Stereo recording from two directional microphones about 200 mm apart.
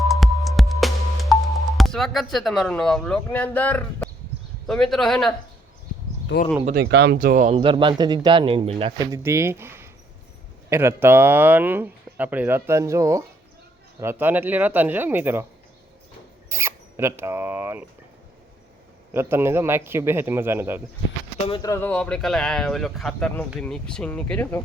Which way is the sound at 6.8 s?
60° right (ahead or behind).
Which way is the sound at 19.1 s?
10° right (ahead or behind).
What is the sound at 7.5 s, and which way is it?
Speech, 25° right (ahead or behind).